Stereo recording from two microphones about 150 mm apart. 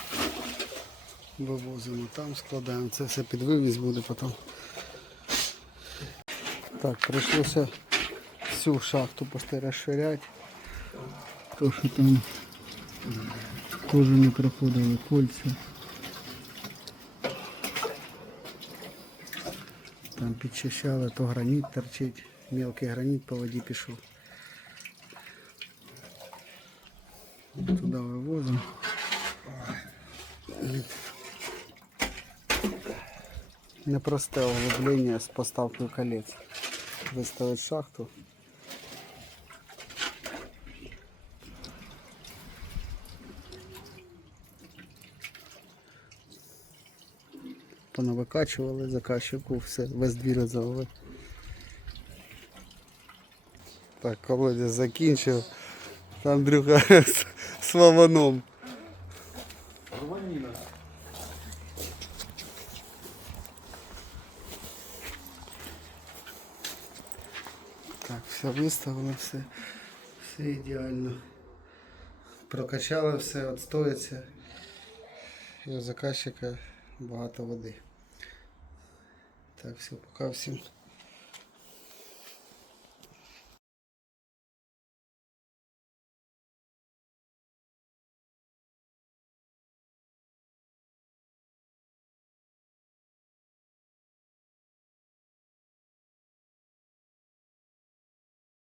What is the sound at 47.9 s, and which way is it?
Speech, 10° left (ahead or behind).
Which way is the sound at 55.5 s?
20° left (ahead or behind).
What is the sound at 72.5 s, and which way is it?
Speech, 20° left (ahead or behind).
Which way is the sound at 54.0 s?
5° left (ahead or behind).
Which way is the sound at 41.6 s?
Centre (ahead or behind).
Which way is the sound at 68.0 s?
20° left (ahead or behind).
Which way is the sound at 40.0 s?
Centre (ahead or behind).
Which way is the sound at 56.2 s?
20° left (ahead or behind).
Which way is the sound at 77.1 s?
15° left (ahead or behind).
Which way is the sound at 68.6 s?
20° left (ahead or behind).